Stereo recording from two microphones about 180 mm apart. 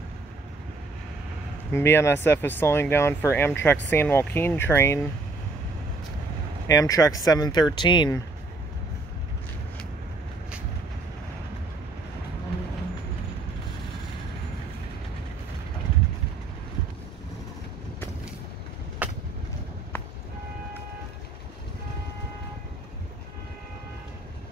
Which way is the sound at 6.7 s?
20° left (ahead or behind).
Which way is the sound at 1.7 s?
15° left (ahead or behind).